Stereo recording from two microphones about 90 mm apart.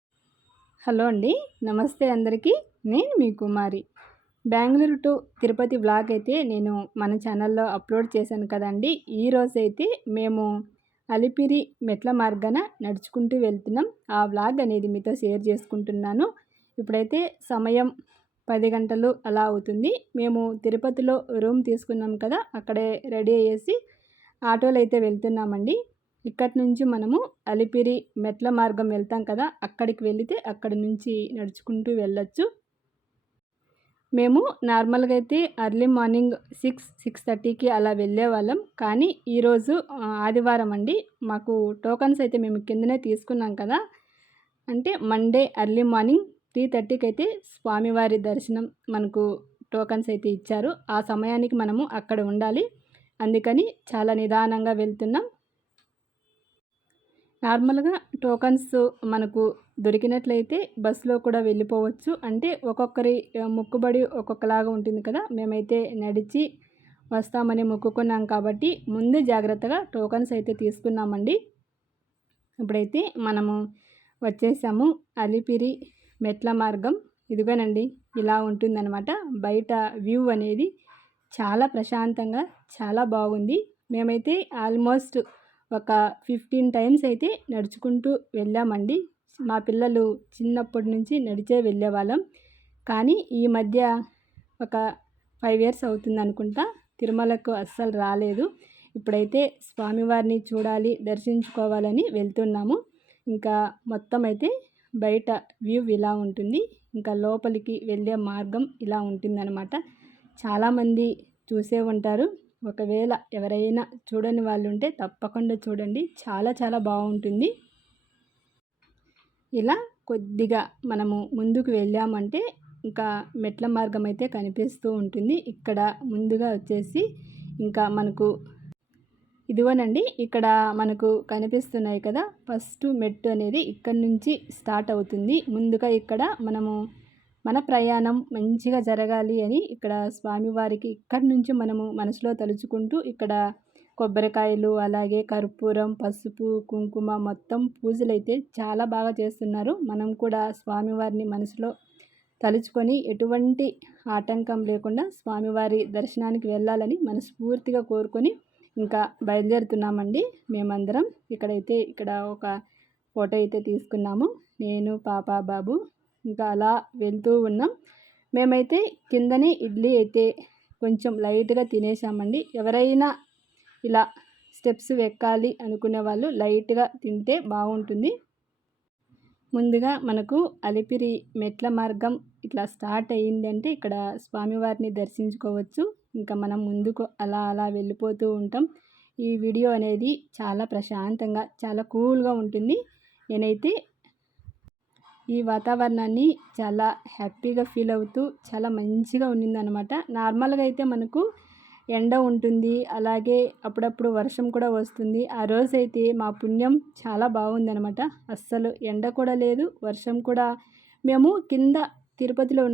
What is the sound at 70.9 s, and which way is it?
A woman's voice, 15° right (ahead or behind).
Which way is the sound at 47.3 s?
20° right (ahead or behind).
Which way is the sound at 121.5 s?
25° right (ahead or behind).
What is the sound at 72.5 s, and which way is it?
A woman's voice, 25° right (ahead or behind).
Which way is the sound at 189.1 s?
30° right (ahead or behind).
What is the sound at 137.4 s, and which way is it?
A woman's voice, 30° right (ahead or behind).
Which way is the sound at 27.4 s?
25° right (ahead or behind).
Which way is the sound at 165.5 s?
35° right (ahead or behind).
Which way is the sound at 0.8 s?
25° right (ahead or behind).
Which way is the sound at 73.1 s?
15° right (ahead or behind).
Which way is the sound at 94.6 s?
25° right (ahead or behind).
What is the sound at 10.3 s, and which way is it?
Speech, 10° right (ahead or behind).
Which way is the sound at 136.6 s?
10° right (ahead or behind).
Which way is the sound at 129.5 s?
25° right (ahead or behind).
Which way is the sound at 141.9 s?
30° right (ahead or behind).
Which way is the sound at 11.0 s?
25° right (ahead or behind).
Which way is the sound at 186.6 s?
15° right (ahead or behind).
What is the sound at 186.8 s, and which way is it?
A woman's voice, 30° right (ahead or behind).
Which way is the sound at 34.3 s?
10° right (ahead or behind).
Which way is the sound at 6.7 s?
10° right (ahead or behind).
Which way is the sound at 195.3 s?
25° right (ahead or behind).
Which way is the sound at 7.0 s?
25° right (ahead or behind).